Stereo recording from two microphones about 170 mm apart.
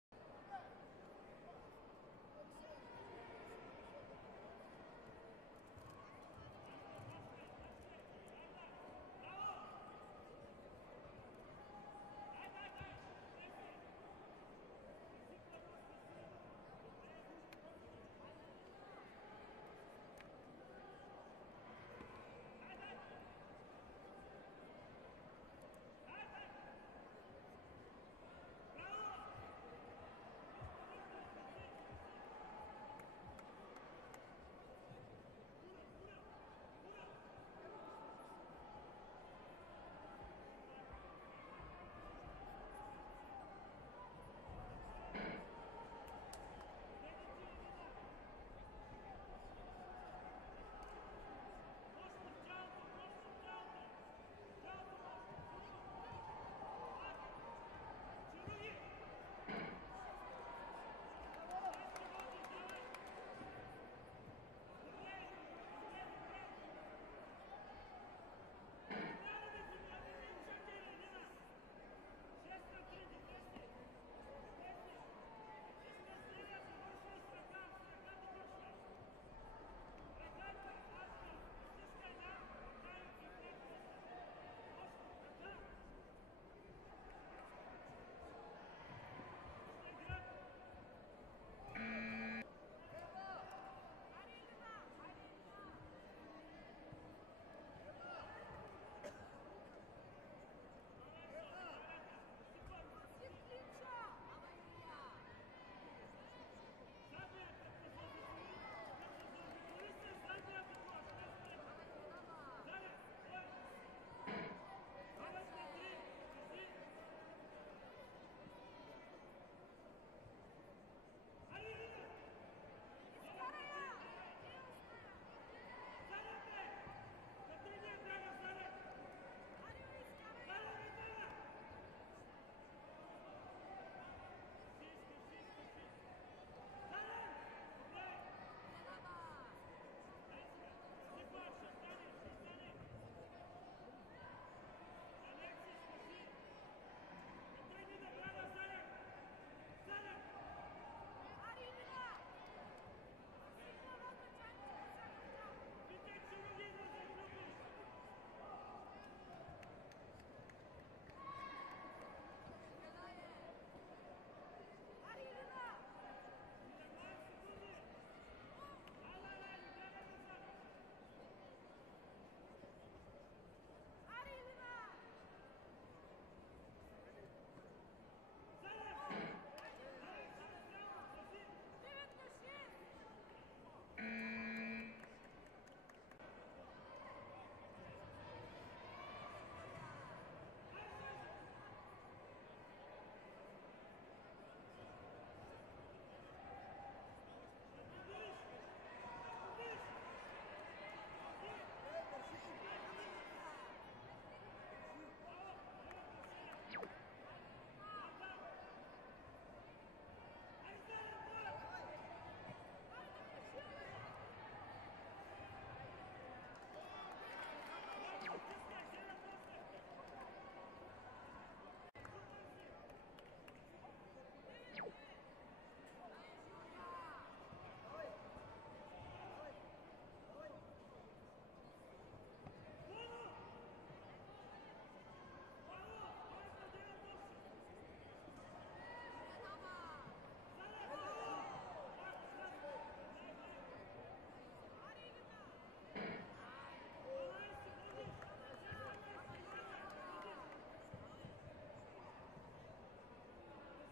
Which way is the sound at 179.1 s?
65° right (ahead or behind).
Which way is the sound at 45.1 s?
65° right (ahead or behind).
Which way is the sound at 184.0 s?
65° right (ahead or behind).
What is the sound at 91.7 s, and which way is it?
Buzzer, 65° right (ahead or behind).